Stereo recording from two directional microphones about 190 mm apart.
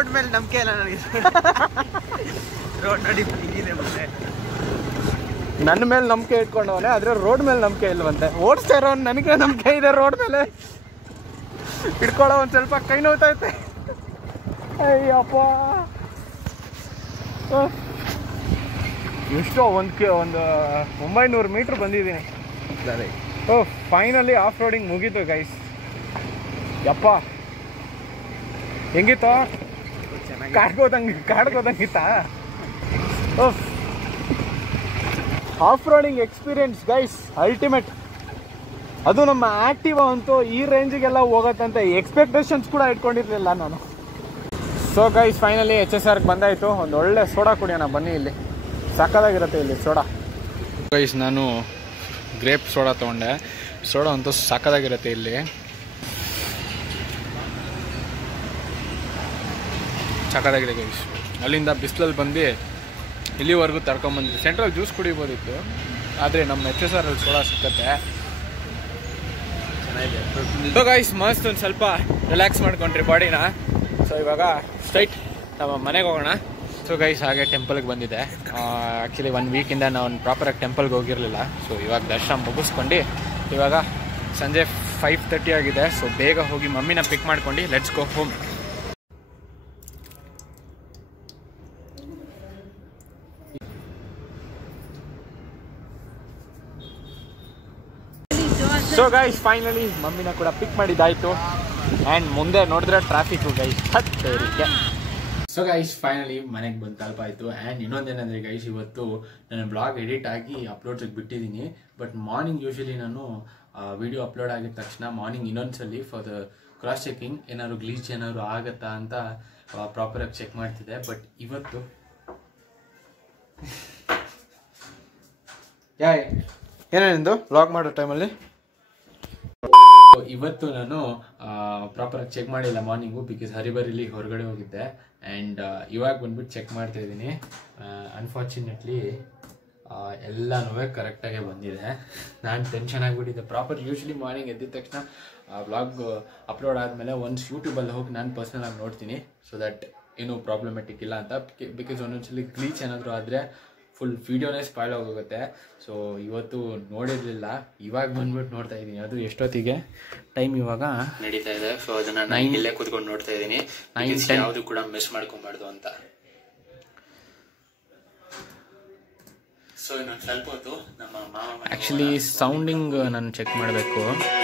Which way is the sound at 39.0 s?
20° left (ahead or behind).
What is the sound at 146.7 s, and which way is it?
Speech, centre (ahead or behind).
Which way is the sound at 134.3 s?
Centre (ahead or behind).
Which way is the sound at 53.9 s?
10° left (ahead or behind).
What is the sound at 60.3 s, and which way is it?
Speech, 5° right (ahead or behind).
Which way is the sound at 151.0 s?
Centre (ahead or behind).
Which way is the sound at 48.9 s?
15° left (ahead or behind).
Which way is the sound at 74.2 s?
10° left (ahead or behind).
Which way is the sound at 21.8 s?
35° left (ahead or behind).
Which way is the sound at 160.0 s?
10° right (ahead or behind).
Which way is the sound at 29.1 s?
35° left (ahead or behind).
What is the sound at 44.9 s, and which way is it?
Speech, 5° left (ahead or behind).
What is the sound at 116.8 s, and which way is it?
Speech, centre (ahead or behind).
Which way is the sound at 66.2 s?
5° right (ahead or behind).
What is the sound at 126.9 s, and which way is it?
Speech, 10° right (ahead or behind).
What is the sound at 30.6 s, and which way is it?
Speech, 30° left (ahead or behind).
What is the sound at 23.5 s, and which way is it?
Speech, 40° left (ahead or behind).